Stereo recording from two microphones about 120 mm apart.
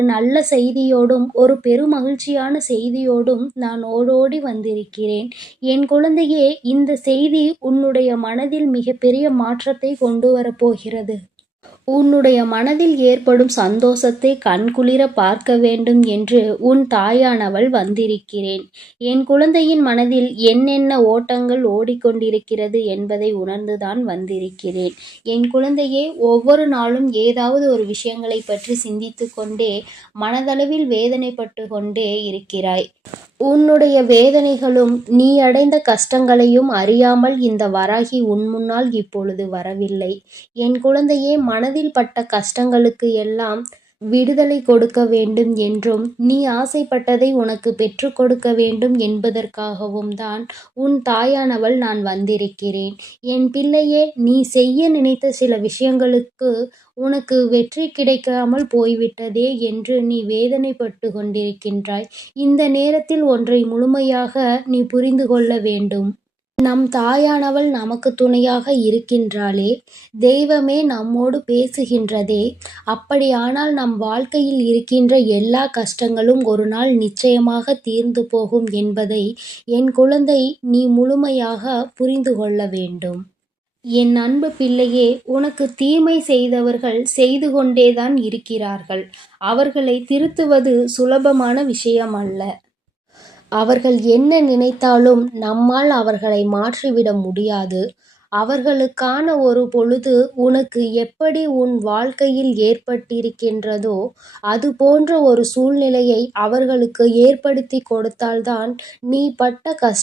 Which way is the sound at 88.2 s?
40° right (ahead or behind).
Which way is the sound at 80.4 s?
90° right.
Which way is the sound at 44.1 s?
25° right (ahead or behind).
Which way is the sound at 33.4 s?
25° right (ahead or behind).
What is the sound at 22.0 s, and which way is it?
A woman's voice, 35° right (ahead or behind).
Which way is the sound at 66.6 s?
25° right (ahead or behind).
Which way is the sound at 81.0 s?
25° right (ahead or behind).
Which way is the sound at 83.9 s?
40° right (ahead or behind).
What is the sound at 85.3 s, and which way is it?
A woman's voice, 45° right (ahead or behind).